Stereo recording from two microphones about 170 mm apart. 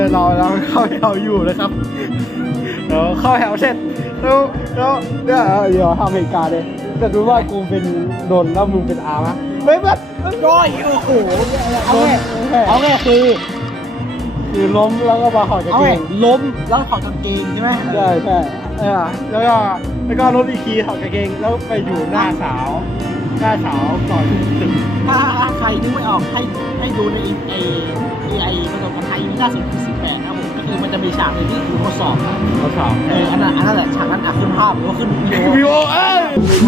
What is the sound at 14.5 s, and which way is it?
Speech, centre (ahead or behind).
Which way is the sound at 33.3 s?
25° right (ahead or behind).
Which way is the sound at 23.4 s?
Centre (ahead or behind).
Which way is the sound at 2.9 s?
15° left (ahead or behind).